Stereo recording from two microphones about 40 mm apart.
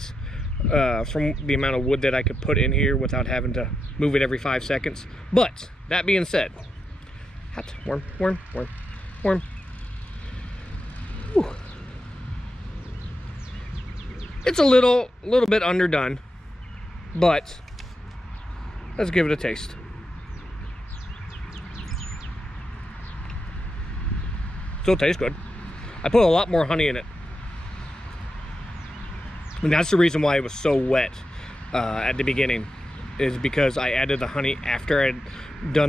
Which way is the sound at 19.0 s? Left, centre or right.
Centre.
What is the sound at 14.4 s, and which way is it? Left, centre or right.
Speech, centre.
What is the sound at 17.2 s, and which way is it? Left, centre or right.
Speech, centre.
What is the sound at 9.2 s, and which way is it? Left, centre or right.
Speech, left.